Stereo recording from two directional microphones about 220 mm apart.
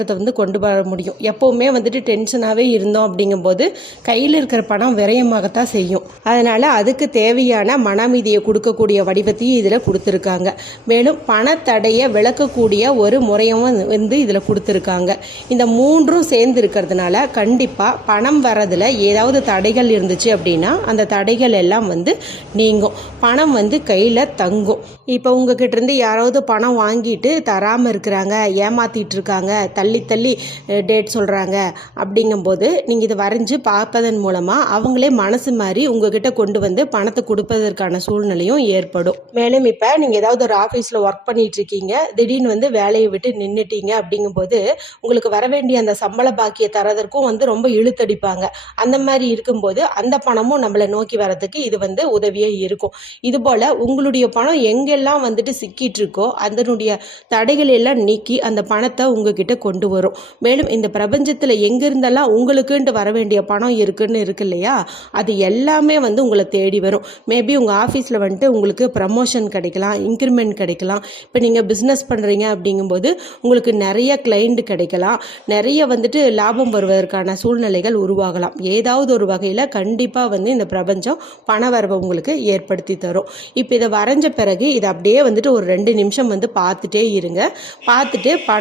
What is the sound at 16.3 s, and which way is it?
A woman's voice, 15° right (ahead or behind).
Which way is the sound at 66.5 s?
20° right (ahead or behind).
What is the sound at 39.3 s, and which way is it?
A woman's voice, 10° right (ahead or behind).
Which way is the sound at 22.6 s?
20° right (ahead or behind).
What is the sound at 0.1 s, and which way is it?
A woman's voice, 20° right (ahead or behind).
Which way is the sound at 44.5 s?
20° right (ahead or behind).